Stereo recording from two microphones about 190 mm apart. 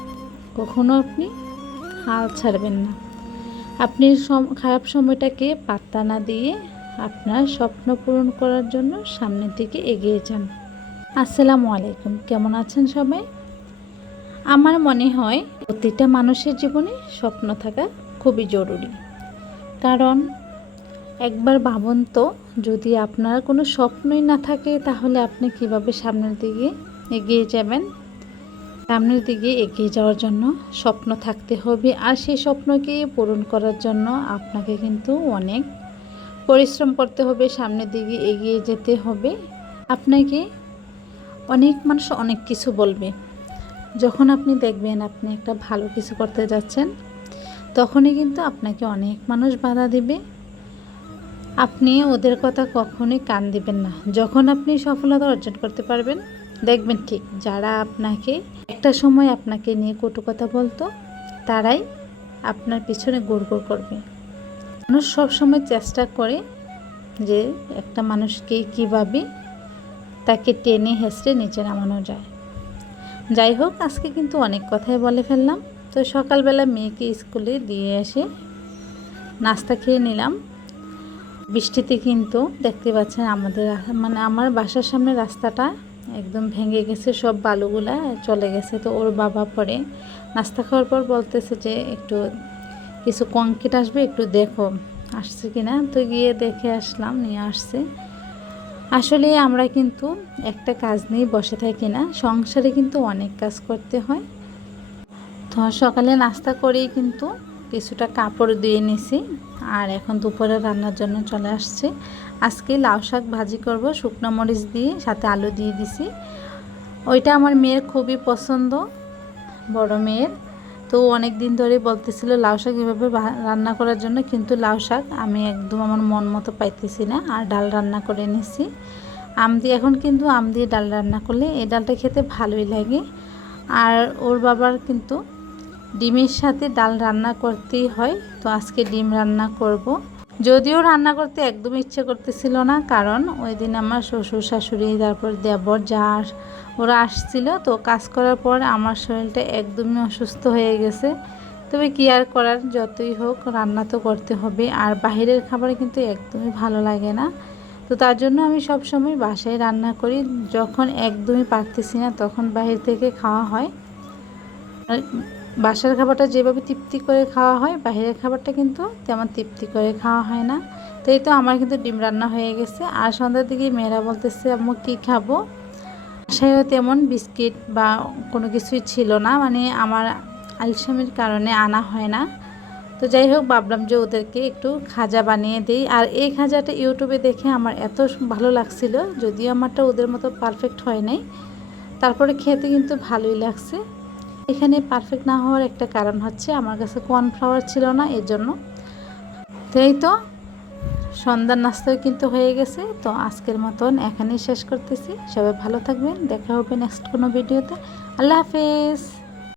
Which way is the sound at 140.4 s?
10° left (ahead or behind).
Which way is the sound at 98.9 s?
15° left (ahead or behind).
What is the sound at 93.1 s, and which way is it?
A woman's voice, 10° left (ahead or behind).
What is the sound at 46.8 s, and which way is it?
A woman's voice, 20° left (ahead or behind).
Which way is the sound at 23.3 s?
20° left (ahead or behind).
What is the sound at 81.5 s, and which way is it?
A woman's voice, 15° left (ahead or behind).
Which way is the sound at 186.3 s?
15° left (ahead or behind).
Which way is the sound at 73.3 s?
15° left (ahead or behind).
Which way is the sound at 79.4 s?
15° left (ahead or behind).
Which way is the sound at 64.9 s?
15° left (ahead or behind).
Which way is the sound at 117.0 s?
10° left (ahead or behind).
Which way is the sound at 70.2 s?
15° left (ahead or behind).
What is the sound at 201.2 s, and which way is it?
A woman's voice, 15° left (ahead or behind).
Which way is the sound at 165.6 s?
20° left (ahead or behind).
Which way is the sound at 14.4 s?
20° left (ahead or behind).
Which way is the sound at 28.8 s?
20° left (ahead or behind).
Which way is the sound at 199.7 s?
15° left (ahead or behind).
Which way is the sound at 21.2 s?
15° left (ahead or behind).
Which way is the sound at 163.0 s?
10° left (ahead or behind).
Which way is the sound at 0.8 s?
20° left (ahead or behind).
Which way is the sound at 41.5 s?
20° left (ahead or behind).